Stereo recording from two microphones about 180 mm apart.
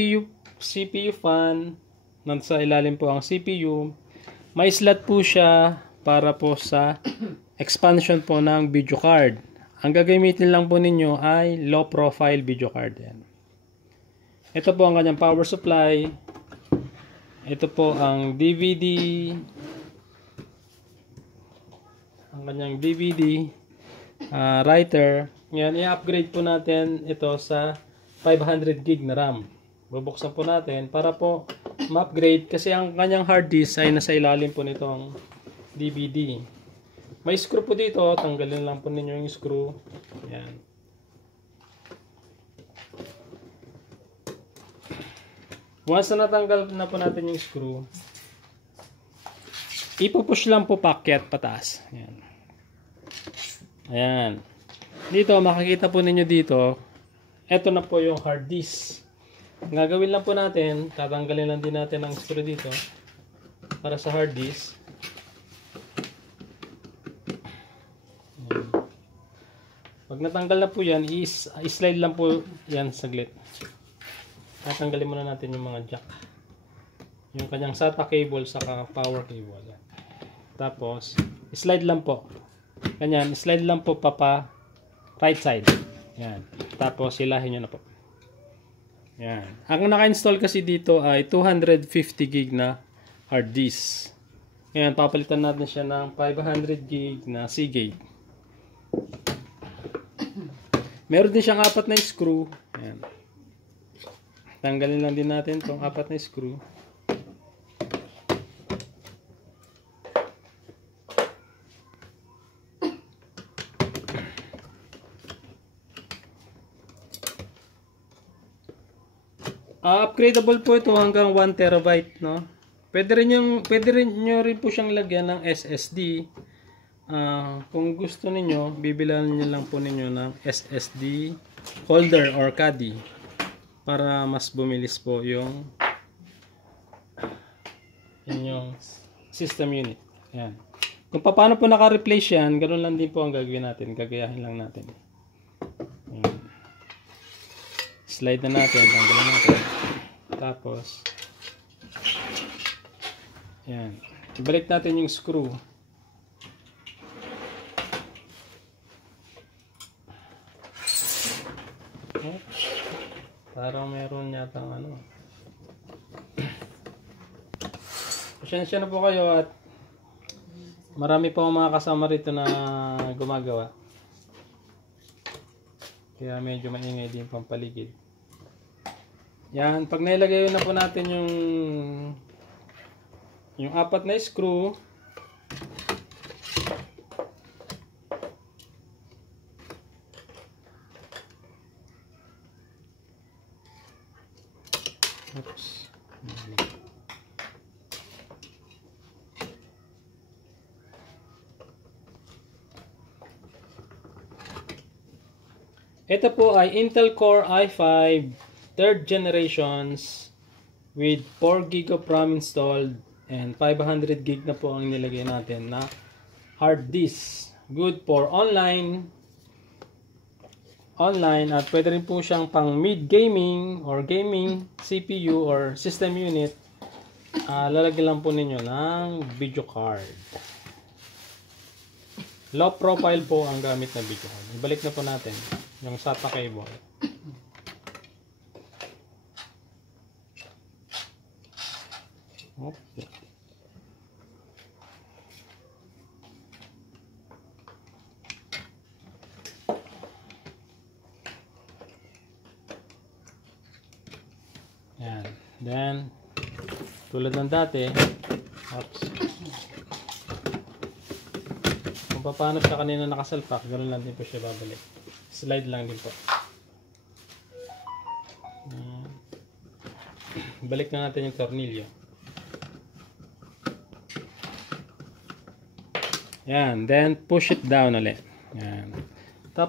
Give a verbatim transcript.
C P U fan, nasa ilalim po ang C P U. May slot po siya para po sa expansion po ng video card. Ang gagamitin lang po ninyo ay low profile video card. Yan. Ito po ang kanyang power supply. Ito po ang D V D. Ang kanyang D V D uh, writer. Ngayon, i-upgrade po natin ito sa five hundred gig na RAM. Bubuksan po natin para po ma-upgrade kasi ang kanyang hard disk ay nasa ilalim po nitong D V D. May screw po dito. Tanggalin lang po ninyo yung screw. Yan. Once na natanggal na po natin yung screw, ipupush lang po packet pataas. Yan. Ayan. Dito, makikita po ninyo dito, ito na po yung hard disk. Ang gagawin lang po natin, tatanggalin lang din natin ang screw dito para sa hard disk. Ayan. Pag natanggal na po yan, i-slide lang po yan saglit. Tatanggalin muna natin yung mga jack. Yung kanyang SATA cable saka power cable. Yan. Tapos, slide lang po. Ganyan, slide lang po papa right side. Yan. Tapos, hilahin nyo na po. Yan. Ang naka-install kasi dito ay two hundred fifty gig na hard disk. Yan, papalitan natin siya ng five hundred gig na Seagate. Meron din siyang apat na screw. Yan. Tanggalin lang din natin itong apat na screw. Uh, upgradable po ito hanggang one terabyte, no? Pwede rin yung pwede rin nyo rin po siyang lagyan ng S S D. Uh, kung gusto niyo, bibilhan niyo lang po ninyo ng S S D holder or caddy para mas bumilis po yung inyong system unit. Yan. Kung paano po naka-replace yan, ganoon lang din po ang gagawin natin. Gagayahin lang natin. Yan. Slide na natin, tanggalin natin. Tapos, yan. Ibalik natin yung screw. Oh, parang meron yata ano. Pasensya na po kayo at marami pa mga kasama rito na gumagawa. Kaya medyo maingay din pang paligid. Yan, pag nailagay na po natin yung yung apat na screw, oops. Ito po ay Intel Core i five third generations with four gig of RAM installed and five hundred gig na po ang nilagay natin na hard disk. Good for online online at pwede rin po siyang pang mid gaming or gaming C P U or system unit. Uh, lalagyan lang po ninyo ng video card. Low profile po ang gamit na video card. Ibalik na po natin yung SATA cable. Okay. Yan. Then, tulad ng dati, oops. Kung paano siya kanina nakasalpak, ganoon lang din po siya babalik. Slide lang din po. Yan. Balik na natin yung tornilyo. Yan, then push it down ulit. Yan.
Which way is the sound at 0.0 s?
45° left (ahead or behind).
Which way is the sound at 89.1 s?
55° left (ahead or behind).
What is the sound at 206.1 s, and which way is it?
Speech, 50° left (ahead or behind).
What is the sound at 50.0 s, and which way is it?
Speech, 40° left (ahead or behind).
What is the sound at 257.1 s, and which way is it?
Speech, 30° left (ahead or behind).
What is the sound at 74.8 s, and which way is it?
Speech, 35° left (ahead or behind).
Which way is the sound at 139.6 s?
50° left (ahead or behind).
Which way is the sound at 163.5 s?
50° left (ahead or behind).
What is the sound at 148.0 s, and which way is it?
Cutlery, 55° left (ahead or behind).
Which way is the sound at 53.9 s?
45° left (ahead or behind).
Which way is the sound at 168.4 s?
45° left (ahead or behind).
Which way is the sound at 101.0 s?
55° left (ahead or behind).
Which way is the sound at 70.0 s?
40° left (ahead or behind).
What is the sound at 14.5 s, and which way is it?
Speech, 50° left (ahead or behind).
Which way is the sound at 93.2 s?
60° left (ahead or behind).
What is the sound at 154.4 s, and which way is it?
Speech, 50° left (ahead or behind).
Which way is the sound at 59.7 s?
45° left (ahead or behind).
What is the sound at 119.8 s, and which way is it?
Speech, 50° left (ahead or behind).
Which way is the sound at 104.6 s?
60° left (ahead or behind).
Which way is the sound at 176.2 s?
45° left (ahead or behind).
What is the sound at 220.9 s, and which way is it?
Speech, 45° left (ahead or behind).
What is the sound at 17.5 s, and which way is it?
Speech, 40° left (ahead or behind).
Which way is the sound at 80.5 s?
30° left (ahead or behind).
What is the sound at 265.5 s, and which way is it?
Speech, 40° left (ahead or behind).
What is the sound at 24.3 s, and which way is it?
Speech, 55° left (ahead or behind).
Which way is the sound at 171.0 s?
40° left (ahead or behind).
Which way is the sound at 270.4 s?
40° left (ahead or behind).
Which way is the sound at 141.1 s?
55° left (ahead or behind).